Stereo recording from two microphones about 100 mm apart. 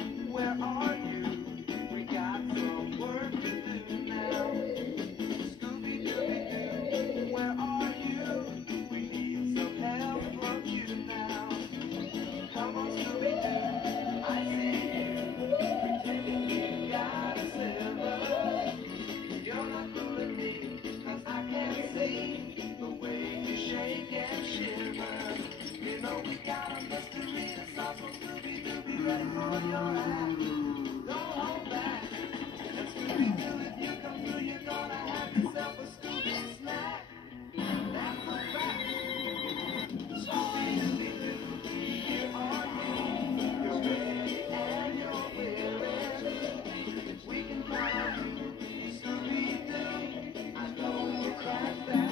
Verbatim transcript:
Where are you? We got some work to do now. Scooby-Dooby-Doo, where are you? We need some help from you now. Come on, Scooby-Doo, I see you, pretending you got a silver. You're not fooling me, cause I can't see the way you shake and shiver. You know we got a mystery to solve, so Scooby-Doo, be ready for your act. Don't hold back. And Scooby-Doo, if you come through, you're gonna have yourself a Scooby snack. That's a fact. Scooby-Doo, here are you. You're ready and you're weary. We can find you, Scooby-Doo. I know you'll crash that.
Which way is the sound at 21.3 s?
55° left (ahead or behind).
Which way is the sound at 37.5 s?
55° left (ahead or behind).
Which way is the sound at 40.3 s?
60° left (ahead or behind).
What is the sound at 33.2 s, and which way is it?
Music, 60° left (ahead or behind).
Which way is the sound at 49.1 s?
55° left (ahead or behind).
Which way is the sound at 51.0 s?
60° left (ahead or behind).